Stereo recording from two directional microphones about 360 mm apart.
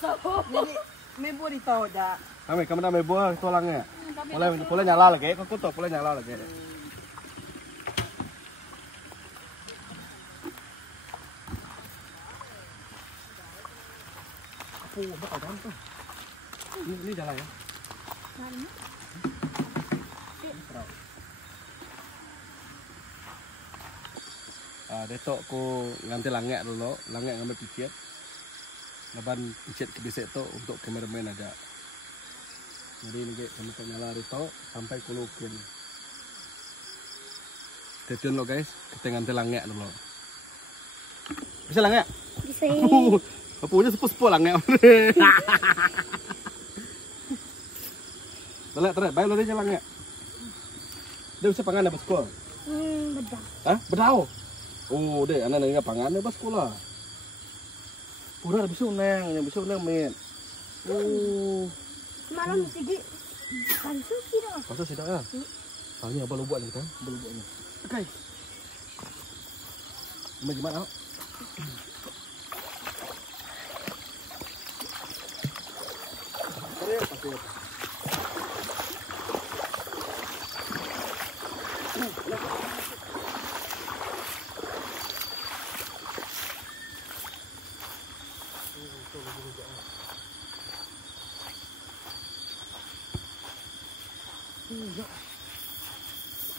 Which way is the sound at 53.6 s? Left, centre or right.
Centre.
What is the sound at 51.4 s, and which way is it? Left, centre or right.
Speech, centre.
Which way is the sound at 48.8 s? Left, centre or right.
Centre.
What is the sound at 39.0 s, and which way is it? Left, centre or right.
Speech, centre.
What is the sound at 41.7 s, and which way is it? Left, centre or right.
Speech, centre.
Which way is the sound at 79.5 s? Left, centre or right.
Centre.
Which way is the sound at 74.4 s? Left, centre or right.
Centre.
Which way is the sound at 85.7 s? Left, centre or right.
Centre.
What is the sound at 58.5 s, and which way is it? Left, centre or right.
Speech, centre.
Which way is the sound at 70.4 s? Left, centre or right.
Centre.